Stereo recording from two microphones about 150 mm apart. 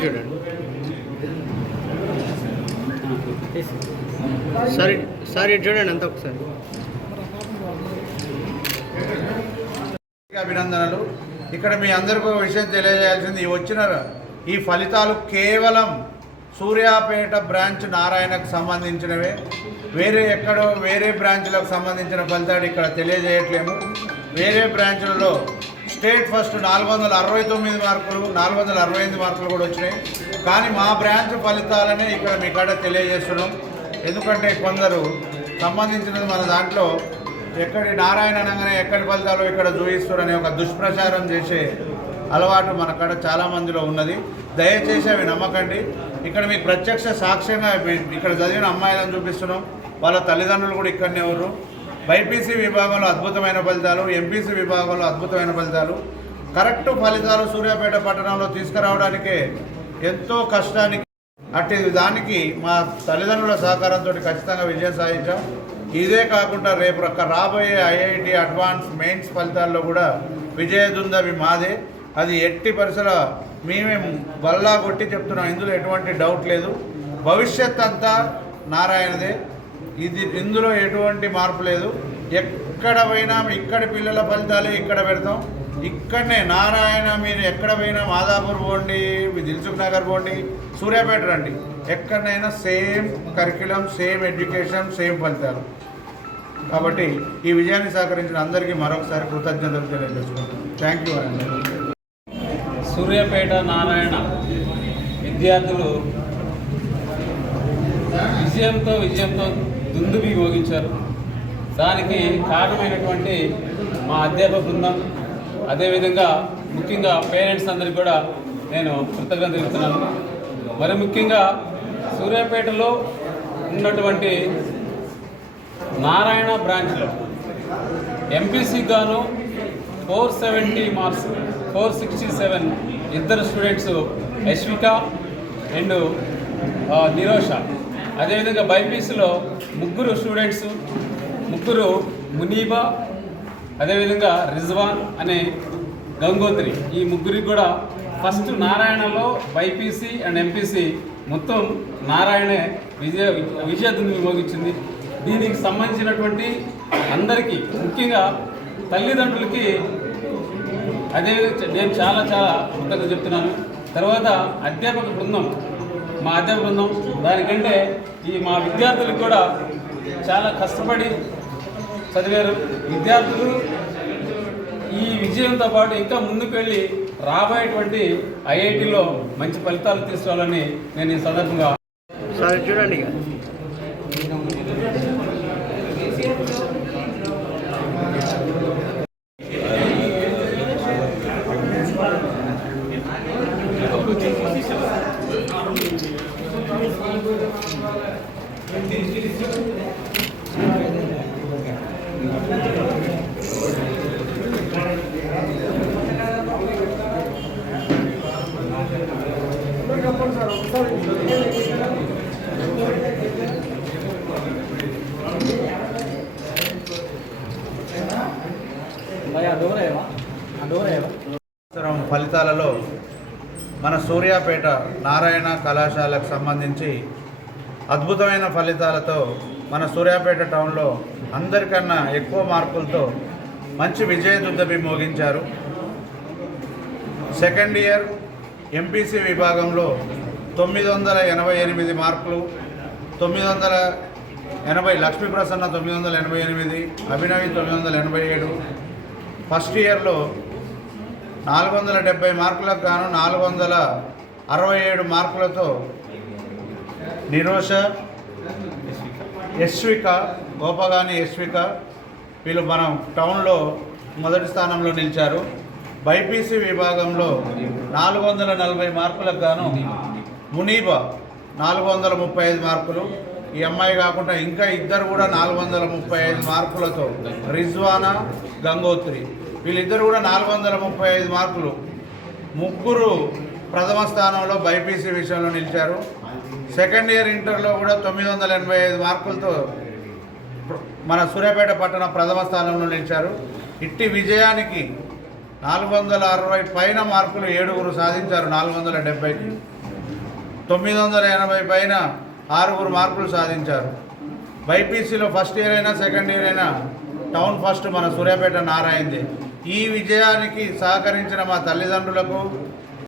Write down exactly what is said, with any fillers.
సరే సార్ ఇటు చూడండి అంత ఒకసారి. అభినందనలు. ఇక్కడ మీ అందరికీ ఒక విషయం తెలియజేయాల్సింది, వచ్చిన ఈ ఫలితాలు కేవలం సూర్యాపేట బ్రాంచ్ నారాయణకు సంబంధించినవే, వేరే ఎక్కడో వేరే బ్రాంచ్లకు సంబంధించిన ఫలితాలు ఇక్కడ తెలియజేయట్లేము. వేరే బ్రాంచ్లలో స్టేట్ ఫస్ట్ నాలుగు వందల అరవై తొమ్మిది మార్కులు నాలుగు వందల అరవై ఎనిమిది మార్కులు కూడా వచ్చినాయి. కానీ మా బ్రాంచ్ ఫలితాలనే ఇక్కడ మీ కాడ తెలియజేస్తున్నాం. ఎందుకంటే కొందరు సంబంధించినది మన దాంట్లో ఎక్కడి నారాయణ అనగానే ఎక్కడి ఫలితాలు ఇక్కడ చూపిస్తారనే ఒక దుష్ప్రచారం చేసే అలవాటు మన కాడ చాలామందిలో ఉన్నది. దయచేసి అవి నమ్మకండి. ఇక్కడ మీకు ప్రత్యక్ష సాక్ష్యంగా ఇక్కడ చదివిన అమ్మాయిలను చూపిస్తున్నాం. వాళ్ళ తల్లిదండ్రులు కూడా ఇక్కడనే ఎవరు. బైపీసీ విభాగంలో అద్భుతమైన ఫలితాలు, ఎంపీసీ విభాగంలో అద్భుతమైన ఫలితాలు. కరెక్ట్ ఫలితాలు సూర్యాపేట పట్టణంలో తీసుకురావడానికే ఎంతో కష్టానికి అట్టి దానికి మా తల్లిదండ్రుల సహకారంతో ఖచ్చితంగా విజయం సాధించాం. ఇదే కాకుండా రేపు రాబోయే ఐఐటి అడ్వాన్స్ మెయిన్స్ ఫలితాల్లో కూడా విజయదుందవి మాదే. అది ఎట్టి పరిసర మేమే వల్లా కొట్టి చెప్తున్నాం, ఇందులో ఎటువంటి డౌట్ లేదు. భవిష్యత్ అంతా నారాయణదే, ఇది ఇందులో ఎటువంటి మార్పు లేదు. ఎక్కడ పోయినా ఇక్కడి పిల్లల ఫలితాలే ఇక్కడ పెడతాం. ఇక్కడనే నారాయణ మీరు ఎక్కడ పోయినా మాదాపూర్ పోండి, దిల్సుఖ్ నగర్ పోండి, సూర్యాపేట రండి, ఎక్కడైనా same curriculum, same education, same ఫలితాలు. కాబట్టి ఈ విజయాన్ని సహకరించిన అందరికీ మరొకసారి కృతజ్ఞతలు తెలియజేసుకుంటాం. థ్యాంక్ యూ అండి. సూర్యాపేట నారాయణ విద్యార్థులు విజయంతో విజయంతో దుందుబి మోగించారు. దానికి కారణమైనటువంటి మా అధ్యాపక బృందం, అదేవిధంగా ముఖ్యంగా పేరెంట్స్ అందరికీ కూడా నేను కృతజ్ఞత తెలుపుతున్నాను. మరి ముఖ్యంగా సూర్యాపేటలో ఉన్నటువంటి నారాయణ బ్రాంచ్లో ఎంపీసీకి గాను four seventy marks four sixty seven ఇద్దరు స్టూడెంట్స్ యశ్విక అండ్ నిరోష, అదేవిధంగా బైపీసీలో ముగ్గురు స్టూడెంట్స్ ముగ్గురు మునీబా, అదేవిధంగా రిజ్వాన్ అనే గంగోత్రి, ఈ ముగ్గురికి కూడా ఫస్ట్ నారాయణలో బైపీసీ అండ్ ఎంపీసీ మొత్తం నారాయణే విజయ విజయదుంది మోగించింది. దీనికి సంబంధించినటువంటి అందరికీ ముఖ్యంగా తల్లిదండ్రులకి అదేవిధంగా నేను చాలా చాలా కృతజ్ఞత చెప్తున్నాను. తర్వాత అధ్యాపక బృందం, మా అధ్యాపక బృందం దానికంటే ఈ మా విద్యార్థులకు కూడా చాలా కష్టపడి చదివారు. విద్యార్థులు ఈ విజయంతో పాటు ఇంకా ముందుకు వెళ్ళి రాబోయేటువంటి ఐఐటిలో మంచి ఫలితాలు తీసుకోవాలని నేను ఈ సందర్భంగా చూడండి. ఫలితాలలో మన సూర్యాపేట నారాయణ కళాశాలకు సంబంధించి అద్భుతమైన ఫలితాలతో మన సూర్యాపేట టౌన్లో అందరికన్నా ఎక్కువ మార్కులతో మంచి విజయదుందుభి మోగించారు. సెకండ్ ఇయర్ ఎంపీసీ విభాగంలో తొమ్మిది వందల ఎనభై ఎనిమిది మార్కులు, తొమ్మిది వందల ఎనభై లక్ష్మీప్రసన్న తొమ్మిది వందల ఎనభై ఎనిమిది, అభినవి తొమ్మిది వందల ఎనభై ఏడు. ఫస్ట్ ఇయర్లో నాలుగు వందల డెబ్బై మార్కులకు గాను నాలుగు వందల అరవై ఏడు మార్కులతో నిరోష, యశ్విక, గోపగాని యశ్విక వీళ్ళు మనం టౌన్లో మొదటి స్థానంలో నిలిచారు. బైపీసీ విభాగంలో నాలుగు వందల నలభై మార్కులకు గాను మునీబా నాలుగు వందల ముప్పై ఐదు మార్కులు, ఈ అమ్మాయి కాకుండా ఇంకా ఇద్దరు కూడా నాలుగు వందల ముప్పై ఐదు మార్కులతో రిజ్వానా, గంగోత్రి వీళ్ళిద్దరు కూడా నాలుగు వందల ముప్పై ఐదు మార్కులు, ముగ్గురు ప్రథమ స్థానంలో బైపీసీ విషయంలో నిలిచారు. సెకండ్ ఇయర్ ఇంటర్లో కూడా తొమ్మిది వందల ఎనభై ఐదు మార్కులతో మన సూర్యాపేట పట్టణ ప్రథమ స్థానంలో నిలిచారు. ఇట్టి విజయానికి నాలుగు వందల అరవై పైన మార్కులు ఏడుగురు సాధించారు. నాలుగు వందల డెబ్బైకి తొమ్మిది వందల ఎనభై పైన ఆరుగురు మార్కులు సాధించారు. బైపీసీలో ఫస్ట్ ఇయర్ అయినా సెకండ్ ఇయర్ అయినా టౌన్ ఫస్ట్ మన సూర్యాపేట నారాయణది. ఈ విజయానికి సహకరించిన మా తల్లిదండ్రులకు,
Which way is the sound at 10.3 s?
35° left (ahead or behind).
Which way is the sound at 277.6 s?
35° left (ahead or behind).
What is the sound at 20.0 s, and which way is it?
A man's voice, 35° left (ahead or behind).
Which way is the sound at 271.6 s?
35° left (ahead or behind).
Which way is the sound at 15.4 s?
35° left (ahead or behind).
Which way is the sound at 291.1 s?
30° left (ahead or behind).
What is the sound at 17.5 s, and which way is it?
A man's voice, 35° left (ahead or behind).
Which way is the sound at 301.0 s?
35° left (ahead or behind).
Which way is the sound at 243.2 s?
35° left (ahead or behind).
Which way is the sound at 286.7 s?
35° left (ahead or behind).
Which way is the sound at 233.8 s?
40° left (ahead or behind).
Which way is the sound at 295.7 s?
35° left (ahead or behind).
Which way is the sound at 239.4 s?
40° left (ahead or behind).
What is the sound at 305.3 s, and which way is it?
A man's voice, 35° left (ahead or behind).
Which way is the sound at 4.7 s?
70° left (ahead or behind).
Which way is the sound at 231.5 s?
40° left (ahead or behind).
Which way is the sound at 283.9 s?
35° left (ahead or behind).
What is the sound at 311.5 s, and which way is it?
A man's voice, 35° left (ahead or behind).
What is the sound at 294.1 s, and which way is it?
A man's voice, 35° left (ahead or behind).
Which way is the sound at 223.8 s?
40° left (ahead or behind).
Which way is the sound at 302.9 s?
5° left (ahead or behind).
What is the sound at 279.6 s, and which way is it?
A man's voice, 40° left (ahead or behind).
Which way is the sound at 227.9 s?
40° left (ahead or behind).